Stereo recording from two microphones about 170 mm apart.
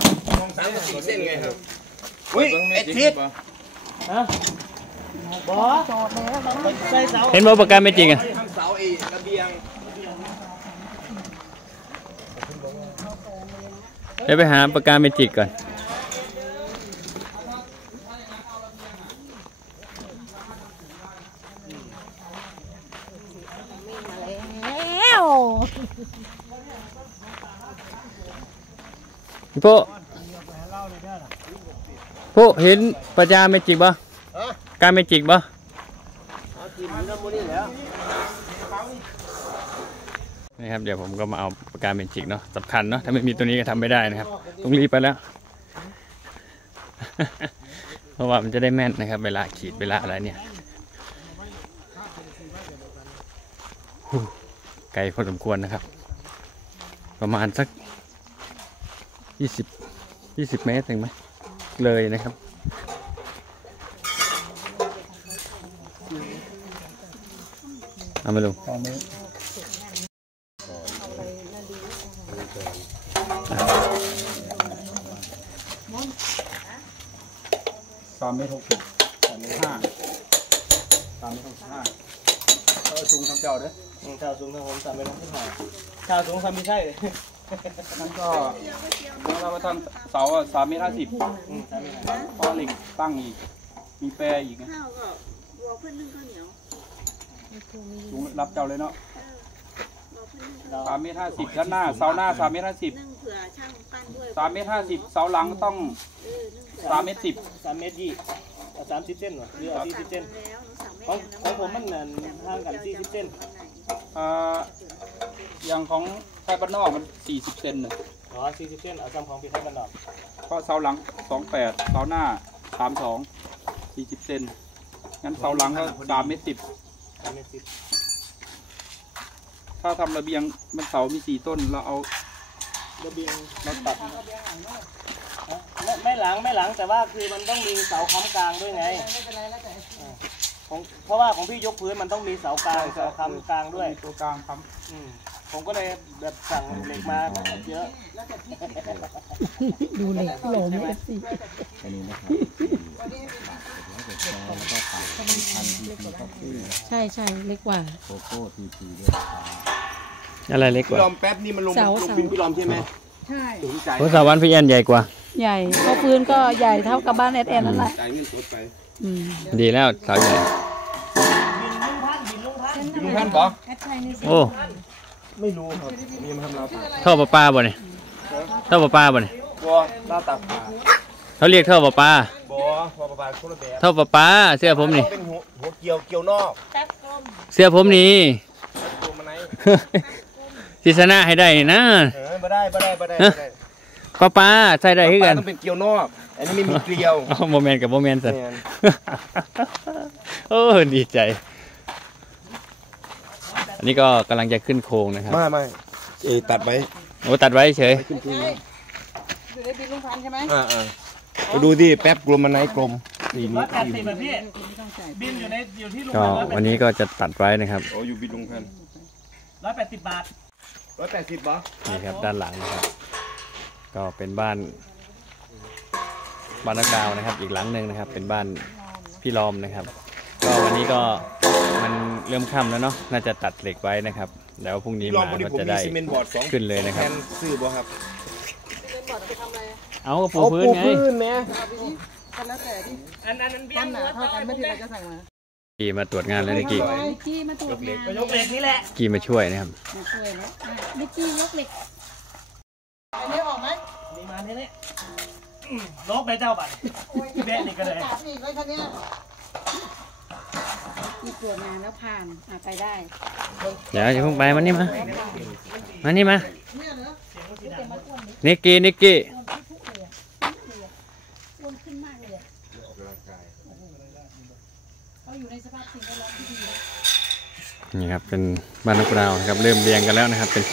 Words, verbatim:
มองสามกับสี่เส้นไงครับอุ้ยเอ็ดทิศฮะบอเห็นว่าประกันไม่จริงอ่ะทำเสาเอระเบียงเดี๋ยวไปหาประกันไม่จริงก่อนพวกพวกเห็นประจาไม่จิกบ่การไม่จิกบ่นี่ครับเดี๋ยวผมก็มาเอาปากกาเมจิกเนาะสำคัญเนาะถ้าไม่มีตัวนี้ก็ทำไม่ได้นะครับต้องรีบไปแล้ว เพราะว่ามันจะได้แม่นนะครับเวลาขีดเวลาอะไรเนี่ยไกลพอสมควรนะครับประมาณสักยี่สิบยี่สิบเมตรถึงไหมเลยนะครับเอามาลงสามเมตรหกสิบสามเมตรห้าสามเมตรหกสิบห้าเอาสูงทำเจ้าเด้อเจ้าสูงทำผมสามเมตรหกสิบห้าเจ้าสูงทำไม่ใช่เลยนั่นก็เราไปทำเสาสามเมตรห้าสิบพอเหล็กตั้งอีกมีแปรอีกไงสูงรับเจ้าเลยเนาะสามเมตรห้าสิบด้านหน้าเสาหน้าสามเมตรห้าสิบสามเมตรห้าสิบเสาหลังต้องสามเมตรสิบสามเมตรยี่สามสิบเส้นหรอหรือสี่สิบเส้นของของผมมันห่างกันสี่สิบเส้นอ่าอย่างของไทยบ้านนอกมันสี่สิบเซนเลยอ๋อสี่สิบเซนเอาจำของพี่ไทยบ้านนอกก็เสาหลังสองแปดเสาหน้าสามสองสี่สิบเซนงั้นเสาหลังก็สามเมตรสิบสามเมตรสิบถ้าทำระเบียงมันเสามีสี่ต้นเราเอาระเบียงเราตัดไม่ไม่หลังไม่หลังแต่ว่าคือมันต้องมีเสาค้ำกลางด้วยไงเพราะว่าของพี่ยกพื้นมันต้องมีเสากลางเสาค้ำกลางด้วยตัวกลางค้ำผมก็เลยแบบสั่งเหล็กมาเยอะดูเหล็กโหลไม่ได้สิอันนี้นะครับใช่ใช่เล็กกว่าโกโก้ทีทีด้วยอะไรเล็กกว่าพี่ลอมแป๊บนี่มันลงลงบินพี่ลอมใช่ไหมใช่เพราะสาวันพี่แอนใหญ่กว่าใหญ่เพราะพื้นก็ใหญ่เท่ากับบ้านแอนแอนนั่นแหละดีแล้วเสาใหญ่ลุงท่านบอกโอ้ไม่รู้ครับมีมาทำเราท่อประปาบ่เนี่ยท่อประปาบ่เนี่ยบัวลาตักเขาเรียกท่อประปาบัวท่อประปาคนละแบบท่อประปาเสื้อผมนี่เป็นหัวหัวเกี่ยวเกี่ยวนอกเสื้อผมนี่ศิษณะให้ได้นะไม่ได้ไม่ได้ไม่ได้ประปาใส่ได้ขึ้นกันต้องเป็นเกี่ยวนอกอันนี้ไม่มีเกลียวโมเมนต์กับโมเมนต์สิโอ้ดีใจอันนี้ก็กำลังจะขึ้นโครงนะครับไม่ไม่เอตัดไว้โอ้ตัดไว้เฉยอยู่ในบินลุงพันใช่ไหมอ่าอ่าไปดูที่แป๊บกลมมันไหนกลมสีนี้บินอยู่ในอยู่ที่ลุงพันก็วันนี้ก็จะตัดไว้นะครับโอ้อยู่บินลุงพันร้อยแปดสิบบาทร้อยแปดสิบบาทนี่ครับด้านหลังนะครับก็เป็นบ้านบ้านนักดาวนะครับอีกหลังหนึ่งนะครับเป็นบ้านพี่ลอมนะครับก็วันนี้ก็มันเริ่มค่ำแล้วเนาะน่าจะตัดเหล็กไว้นะครับแล้วพรุ่งนี้มาก็จะได้ขึ้นเลยนะครับซื้อบ่ครับเอาปูพื้นไงพื้นแม่อันนั้นเบี้ยหนาเท่ากันไม่ถึงเราจะสั่งมากีมาตรวจงานแล้วนี่กีกีมาตรวจงานยกเหล็กนี่แหละกีมาช่วยนะครับมาช่วยแล้วไม่กียกเหล็กอันนี้ออกไหมมีมาเนี่ยล็อกไปเจ้าบัตรแบะนี่ก็เลยจับอีกไว้คันนี้ที่ตรวจงานแล้วผ่านไปได้เดี๋ยวจะพุ่งไปมันนี่มามันนี่มานิกกี้นิกกี้นี่ครับเป็นบ้านนกดาวครับเริ่มเรียงกันแล้วนะครับเป็น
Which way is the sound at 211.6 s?
65° right (ahead or behind).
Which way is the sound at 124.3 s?
5° right (ahead or behind).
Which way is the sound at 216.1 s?
20° left (ahead or behind).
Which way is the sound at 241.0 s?
25° right (ahead or behind).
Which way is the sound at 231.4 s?
10° left (ahead or behind).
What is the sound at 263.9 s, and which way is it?
Speech, centre (ahead or behind).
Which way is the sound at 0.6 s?
85° right.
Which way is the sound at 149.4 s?
65° right (ahead or behind).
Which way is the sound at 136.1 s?
25° left (ahead or behind).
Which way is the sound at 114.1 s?
10° right (ahead or behind).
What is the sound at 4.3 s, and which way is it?
Speech, 35° right (ahead or behind).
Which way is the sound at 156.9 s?
70° right (ahead or behind).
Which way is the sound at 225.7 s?
15° left (ahead or behind).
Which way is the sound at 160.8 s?
65° right (ahead or behind).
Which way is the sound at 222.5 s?
5° left (ahead or behind).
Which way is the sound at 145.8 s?
20° left (ahead or behind).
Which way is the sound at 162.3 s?
30° right (ahead or behind).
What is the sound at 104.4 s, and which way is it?
Speech, 10° right (ahead or behind).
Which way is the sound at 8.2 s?
55° right (ahead or behind).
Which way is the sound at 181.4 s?
5° left (ahead or behind).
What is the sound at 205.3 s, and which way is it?
Speech, 20° right (ahead or behind).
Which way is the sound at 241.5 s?
75° left (ahead or behind).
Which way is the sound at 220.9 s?
55° right (ahead or behind).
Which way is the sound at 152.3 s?
70° right (ahead or behind).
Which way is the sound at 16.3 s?
75° right (ahead or behind).